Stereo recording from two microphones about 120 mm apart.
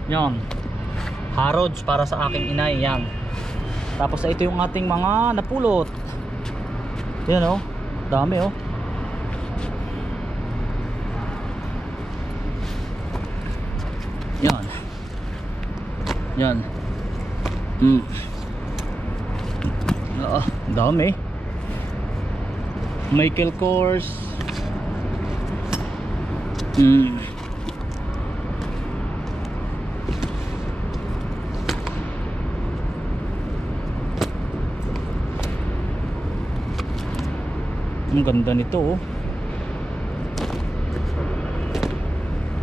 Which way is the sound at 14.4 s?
25° left (ahead or behind).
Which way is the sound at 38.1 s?
20° left (ahead or behind).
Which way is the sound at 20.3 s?
20° left (ahead or behind).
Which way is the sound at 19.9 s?
5° left (ahead or behind).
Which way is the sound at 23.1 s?
20° left (ahead or behind).